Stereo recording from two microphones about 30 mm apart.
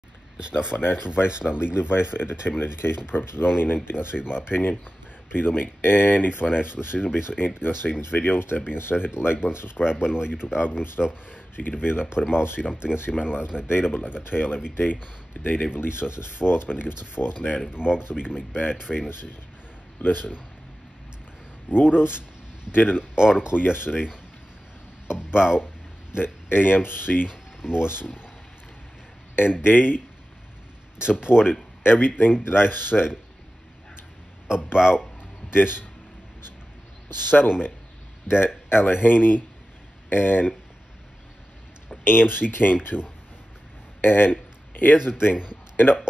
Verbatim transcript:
It's not financial advice, it's not legal advice, for entertainment and educational purposes only, and anything I say is my opinion. Please don't make any financial decision based on anything I say in these videos. That being said, hit the like button, subscribe button, all YouTube algorithm stuff, so you get the videos I put them out, see what I'm thinking, see I'm analyzing that data. But like I tell y'all every day, the day they release us is false, man. It gives a false narrative to the market so we can make bad trading decisions. Listen, Reuters did an article yesterday about the A M C lawsuit, and they supported everything that I said about this settlement that Allegheny and A M C came to. And here's the thing. In the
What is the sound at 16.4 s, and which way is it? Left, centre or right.
Speech, right.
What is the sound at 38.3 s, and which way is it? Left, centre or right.
Speech, right.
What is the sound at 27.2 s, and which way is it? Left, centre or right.
Speech, right.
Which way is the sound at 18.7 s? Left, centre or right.
Right.